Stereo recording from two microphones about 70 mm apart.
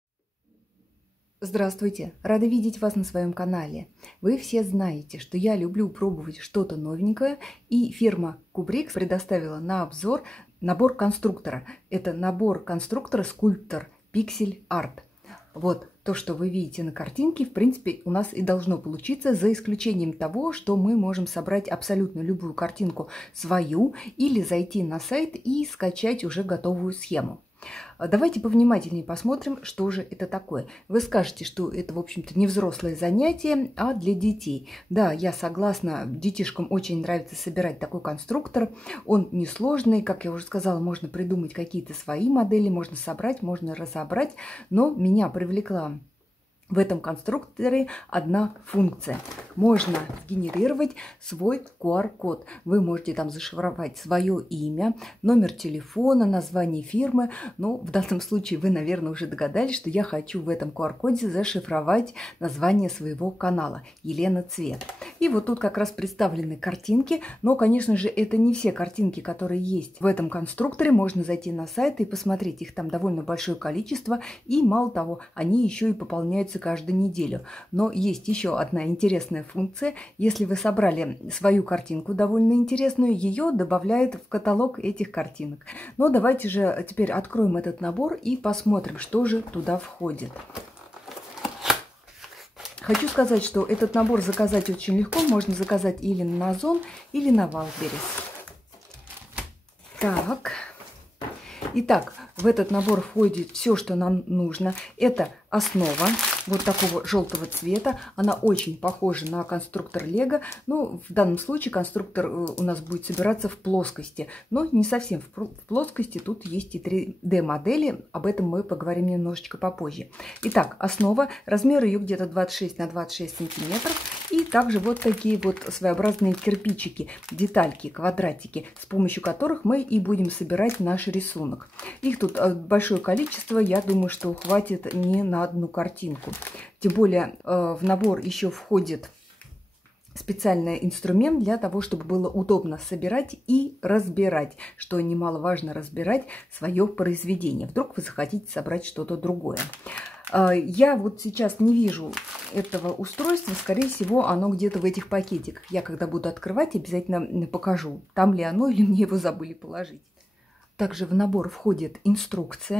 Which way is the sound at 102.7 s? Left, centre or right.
Centre.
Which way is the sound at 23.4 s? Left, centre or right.
Centre.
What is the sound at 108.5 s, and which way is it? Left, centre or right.
Speech, centre.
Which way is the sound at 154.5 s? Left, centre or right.
Centre.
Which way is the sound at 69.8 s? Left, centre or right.
Centre.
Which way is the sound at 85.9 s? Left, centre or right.
Left.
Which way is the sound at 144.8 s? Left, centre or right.
Left.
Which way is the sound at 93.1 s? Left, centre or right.
Centre.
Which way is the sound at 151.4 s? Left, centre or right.
Left.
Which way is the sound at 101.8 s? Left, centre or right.
Centre.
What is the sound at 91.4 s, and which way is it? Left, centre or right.
Chopping, centre.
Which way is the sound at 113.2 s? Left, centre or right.
Centre.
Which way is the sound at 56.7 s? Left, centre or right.
Centre.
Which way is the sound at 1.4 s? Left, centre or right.
Centre.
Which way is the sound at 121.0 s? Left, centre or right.
Centre.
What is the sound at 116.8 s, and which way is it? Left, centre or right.
Speech, centre.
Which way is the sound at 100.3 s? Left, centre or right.
Centre.